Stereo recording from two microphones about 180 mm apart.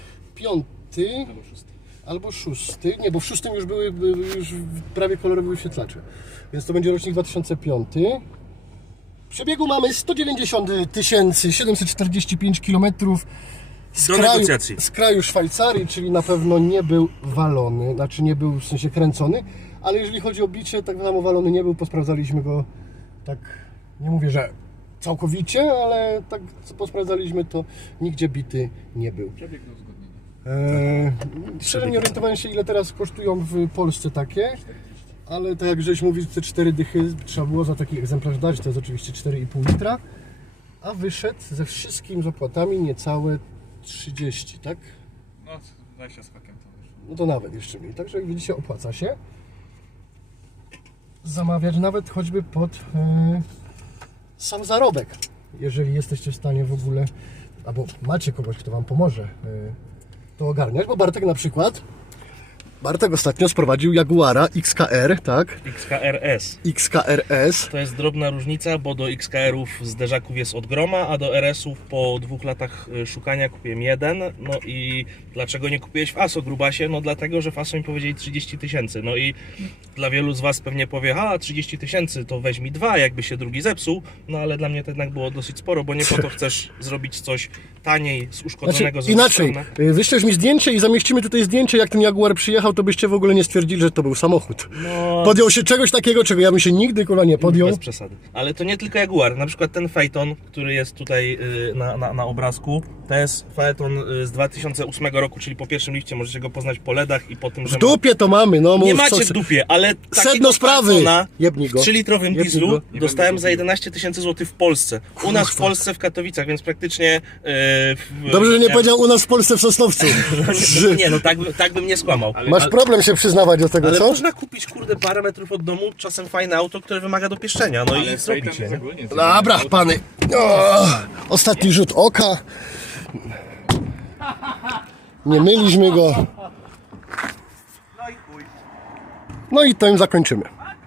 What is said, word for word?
piąty albo szósty. Albo szósty. Nie, bo w szóstym już były już prawie kolorowe wyświetlacze. Więc to będzie rocznik dwa tysiące piąty. Przebiegu mamy sto dziewięćdziesiąt tysięcy siedemset czterdzieści pięć kilometrów. Z Do kraju, negocjacji. Z kraju Szwajcarii, czyli na pewno nie był walony, znaczy nie był w sensie kręcony, ale jeżeli chodzi o bicie, tak samo walony nie był, posprawdzaliśmy go tak, nie mówię, że całkowicie, ale tak co posprawdzaliśmy, to nigdzie bity nie był. Przebieg do uzgodnienia. Eee, szczerze nie orientowałem się, ile teraz kosztują w Polsce takie, ale tak jak żeś mówił, te cztery dychy trzeba było za taki egzemplarz dać, to jest oczywiście cztery i pół litra, a wyszedł ze wszystkimi zapłatami niecałe trzydzieści, tak? No, dwadzieścia z hakiem to wyszło. No to nawet jeszcze mniej, także jak widzicie, opłaca się zamawiać nawet choćby pod yy, sam zarobek, jeżeli jesteście w stanie w ogóle, albo macie kogoś, kto Wam pomoże yy, to ogarniać, bo Bartek na przykład Bartek ostatnio sprowadził Jaguara X K R, tak? X K R S. X K R S. To jest drobna różnica, bo do X K R-ów zderzaków jest od groma, a do R S-ów po dwóch latach szukania kupiłem jeden. No i dlaczego nie kupiłeś w ASO, grubasie? No dlatego, że w ASO mi powiedzieli trzydzieści tysięcy. No i dla wielu z Was pewnie powie, a trzydzieści tysięcy to weź mi dwa, jakby się drugi zepsuł. No ale dla mnie to jednak było dosyć sporo, bo nie po to chcesz zrobić coś taniej z uszkodzonego. Znaczy, inaczej, wyślesz mi zdjęcie i zamieścimy tutaj zdjęcie, jak ten Jaguar przyjechał, to byście w ogóle nie stwierdzili, że to był samochód. No, podjął się czegoś takiego, czego ja bym się nigdy kurwa nie podjął. Bez przesady. Ale to nie tylko Jaguar. Na przykład ten Phaeton, który jest tutaj na, na, na obrazku, to jest Phaeton z dwa tysiące ósmego roku, czyli po pierwszym lifcie możecie go poznać po ledach i po tym, że... W dupie ma... to mamy, no mów, nie macie w dupie, ale sedno sprawy. W trzylitrowym dieslu dostałem za jedenaście tysięcy złotych w Polsce. U Kurwa. nas w Polsce w Katowicach, więc praktycznie... Yy, w, Dobrze, że nie ja... powiedział u nas w Polsce w Sosnowcu. Nie, no tak, tak bym nie skłamał. Ale, Masz ale... problem się przyznawać do tego, ale co? Ale można kupić, kurde, parę metrów od domu, czasem fajne auto, które wymaga dopieszczenia, no ale i zrobić je. Dobra, pany. O, ostatni rzut oka. Nie myliśmy go. No i chuj. No i tym zakończymy.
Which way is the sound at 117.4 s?
Centre (ahead or behind).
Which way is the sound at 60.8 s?
20° left (ahead or behind).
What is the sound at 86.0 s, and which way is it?
Speech, 10° left (ahead or behind).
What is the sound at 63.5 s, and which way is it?
Speech, centre (ahead or behind).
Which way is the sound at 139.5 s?
5° left (ahead or behind).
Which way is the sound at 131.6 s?
40° left (ahead or behind).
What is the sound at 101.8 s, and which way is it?
Speech, 25° right (ahead or behind).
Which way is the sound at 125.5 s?
65° right (ahead or behind).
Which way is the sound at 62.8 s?
15° left (ahead or behind).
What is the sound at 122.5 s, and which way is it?
Speech, 25° right (ahead or behind).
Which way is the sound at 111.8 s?
65° left (ahead or behind).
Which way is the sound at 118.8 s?
30° right (ahead or behind).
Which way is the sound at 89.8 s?
20° left (ahead or behind).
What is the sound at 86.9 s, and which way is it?
Speech, 5° right (ahead or behind).